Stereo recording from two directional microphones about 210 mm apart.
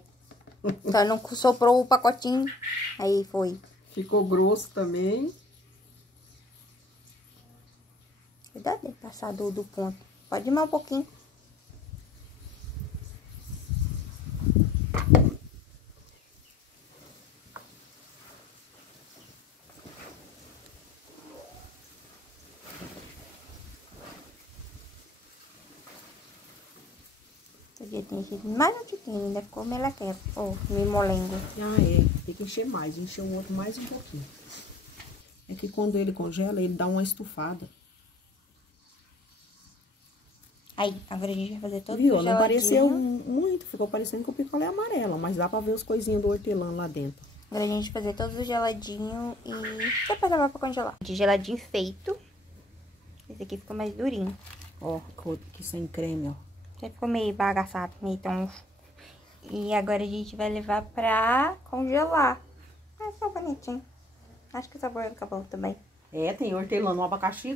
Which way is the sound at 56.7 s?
Centre (ahead or behind).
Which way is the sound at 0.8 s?
20° left (ahead or behind).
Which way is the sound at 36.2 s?
65° left (ahead or behind).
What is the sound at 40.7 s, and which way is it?
A woman's voice, 25° left (ahead or behind).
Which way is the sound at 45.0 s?
60° left (ahead or behind).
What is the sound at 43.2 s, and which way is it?
Speech, 55° left (ahead or behind).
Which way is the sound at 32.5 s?
65° left (ahead or behind).